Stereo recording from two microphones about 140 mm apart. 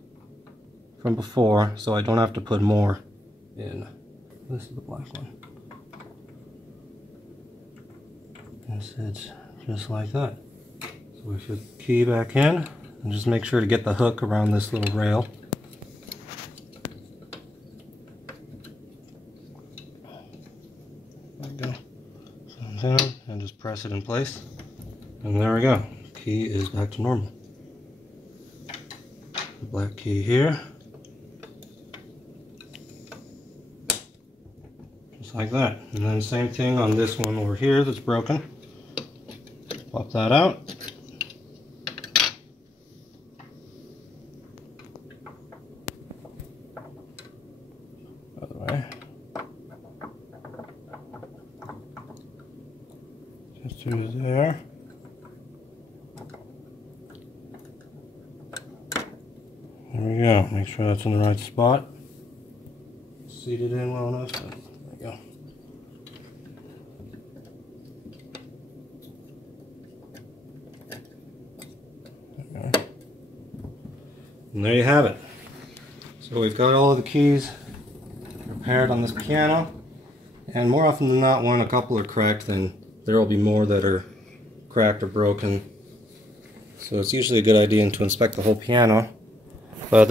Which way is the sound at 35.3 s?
20° right (ahead or behind).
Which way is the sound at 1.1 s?
30° right (ahead or behind).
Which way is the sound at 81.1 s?
75° right (ahead or behind).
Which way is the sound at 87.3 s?
20° right (ahead or behind).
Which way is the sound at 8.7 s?
5° right (ahead or behind).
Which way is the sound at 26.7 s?
20° left (ahead or behind).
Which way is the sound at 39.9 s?
Centre (ahead or behind).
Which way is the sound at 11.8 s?
10° right (ahead or behind).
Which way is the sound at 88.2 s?
30° right (ahead or behind).